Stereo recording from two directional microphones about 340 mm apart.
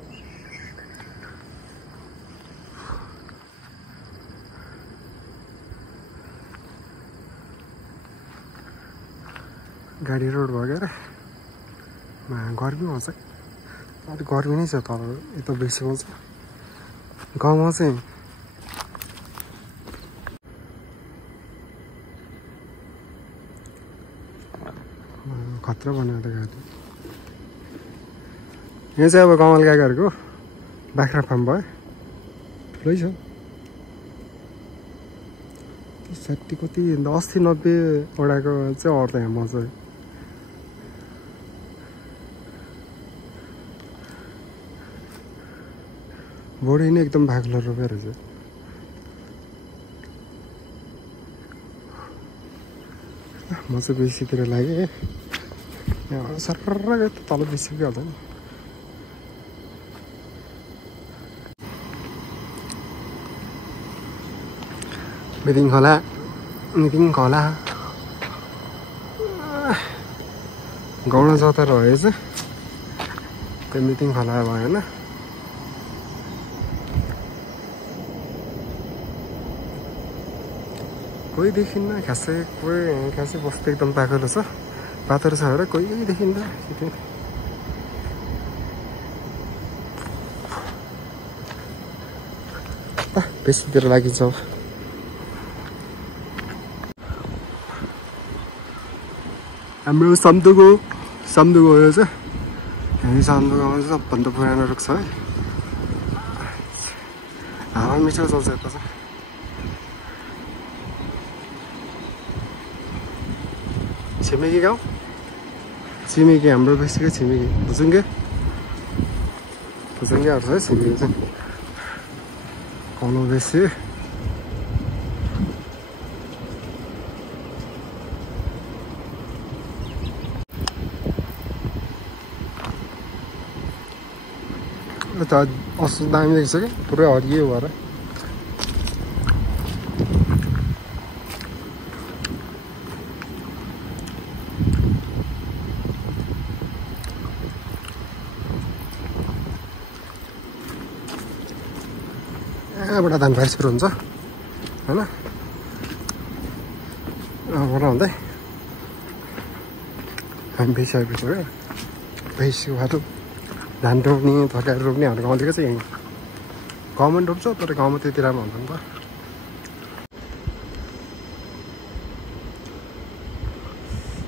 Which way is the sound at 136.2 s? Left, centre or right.
Centre.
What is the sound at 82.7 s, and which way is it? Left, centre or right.
A man's voice, centre.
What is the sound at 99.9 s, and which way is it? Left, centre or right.
Speech, centre.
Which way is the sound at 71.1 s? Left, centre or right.
Centre.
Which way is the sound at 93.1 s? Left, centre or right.
Centre.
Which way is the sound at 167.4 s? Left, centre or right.
Centre.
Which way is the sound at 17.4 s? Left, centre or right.
Centre.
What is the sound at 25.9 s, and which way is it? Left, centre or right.
A man's voice, left.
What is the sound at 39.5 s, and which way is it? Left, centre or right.
A man's voice, left.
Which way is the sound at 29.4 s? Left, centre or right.
Centre.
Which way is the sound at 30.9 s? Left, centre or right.
Centre.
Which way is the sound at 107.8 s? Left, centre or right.
Centre.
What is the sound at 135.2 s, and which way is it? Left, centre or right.
Speech, centre.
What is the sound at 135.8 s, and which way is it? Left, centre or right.
Speech, centre.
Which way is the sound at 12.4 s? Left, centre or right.
Centre.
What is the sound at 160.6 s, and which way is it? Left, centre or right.
Speech, centre.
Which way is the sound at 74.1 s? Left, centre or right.
Centre.